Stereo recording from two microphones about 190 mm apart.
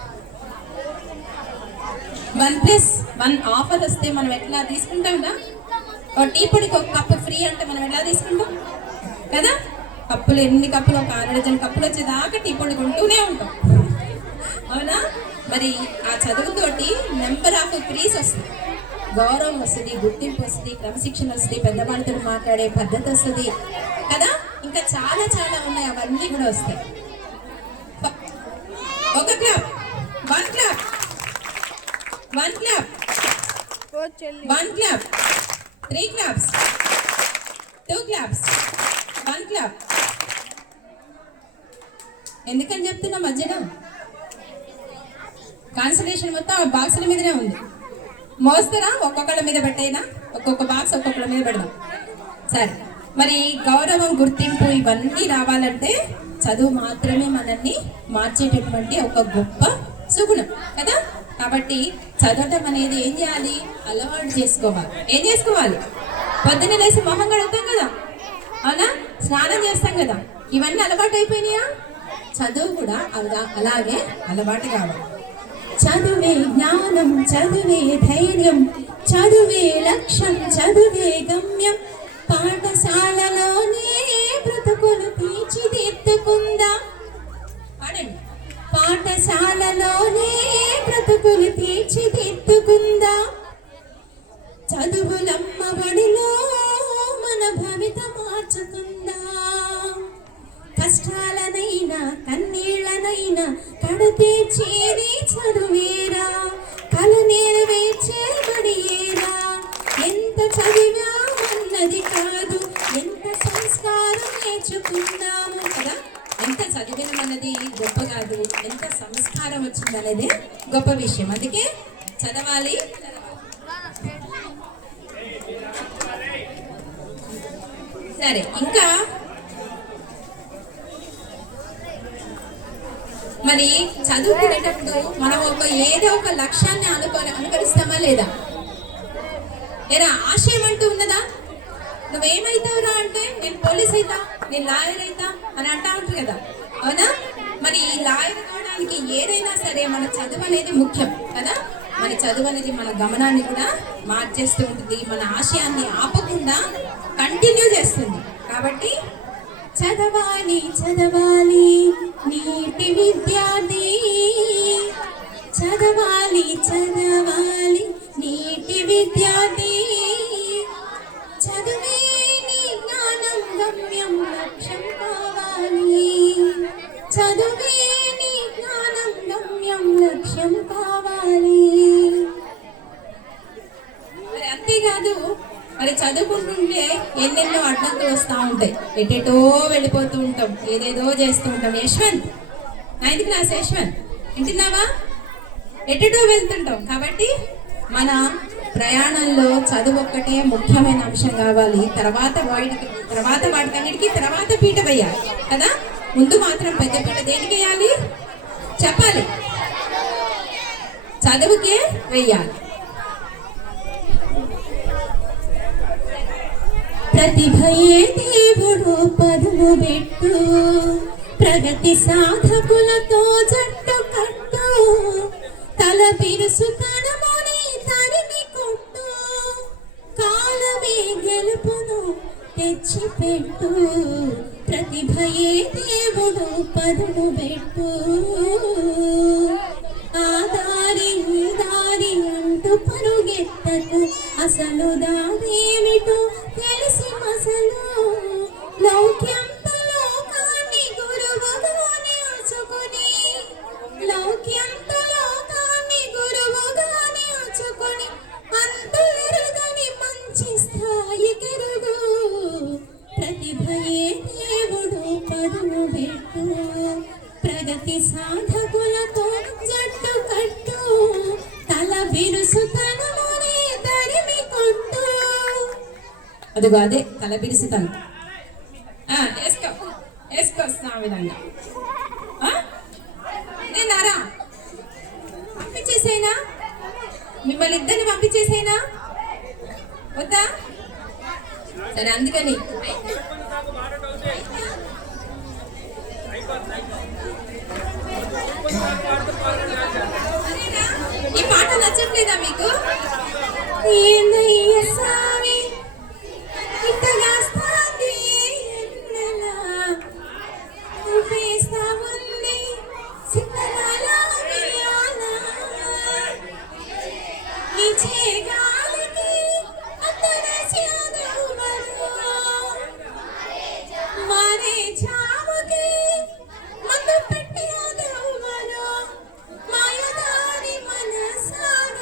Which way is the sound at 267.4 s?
45° left (ahead or behind).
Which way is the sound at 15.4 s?
40° left (ahead or behind).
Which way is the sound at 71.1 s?
45° left (ahead or behind).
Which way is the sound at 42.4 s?
45° left (ahead or behind).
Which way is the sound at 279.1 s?
45° left (ahead or behind).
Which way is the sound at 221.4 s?
45° left (ahead or behind).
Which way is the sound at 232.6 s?
45° left (ahead or behind).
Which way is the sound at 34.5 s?
45° left (ahead or behind).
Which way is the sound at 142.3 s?
45° left (ahead or behind).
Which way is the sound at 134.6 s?
45° left (ahead or behind).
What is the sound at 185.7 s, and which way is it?
A woman's voice, 45° left (ahead or behind).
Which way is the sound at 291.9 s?
45° left (ahead or behind).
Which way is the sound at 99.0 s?
45° left (ahead or behind).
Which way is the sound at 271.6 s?
45° left (ahead or behind).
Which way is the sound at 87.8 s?
45° left (ahead or behind).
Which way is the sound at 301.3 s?
45° left (ahead or behind).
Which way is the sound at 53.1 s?
45° left (ahead or behind).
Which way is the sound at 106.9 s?
45° left (ahead or behind).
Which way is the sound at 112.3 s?
45° left (ahead or behind).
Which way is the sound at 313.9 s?
45° left (ahead or behind).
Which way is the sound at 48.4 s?
45° left (ahead or behind).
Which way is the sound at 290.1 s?
45° left (ahead or behind).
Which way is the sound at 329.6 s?
45° left (ahead or behind).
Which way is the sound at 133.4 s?
45° left (ahead or behind).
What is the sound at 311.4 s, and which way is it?
Music, 45° left (ahead or behind).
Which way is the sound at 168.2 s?
45° left (ahead or behind).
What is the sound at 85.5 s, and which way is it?
Singing, 45° left (ahead or behind).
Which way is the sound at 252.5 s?
45° left (ahead or behind).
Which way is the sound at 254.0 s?
45° left (ahead or behind).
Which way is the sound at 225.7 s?
45° left (ahead or behind).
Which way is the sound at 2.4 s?
45° left (ahead or behind).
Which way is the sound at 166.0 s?
45° left (ahead or behind).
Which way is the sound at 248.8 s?
45° left (ahead or behind).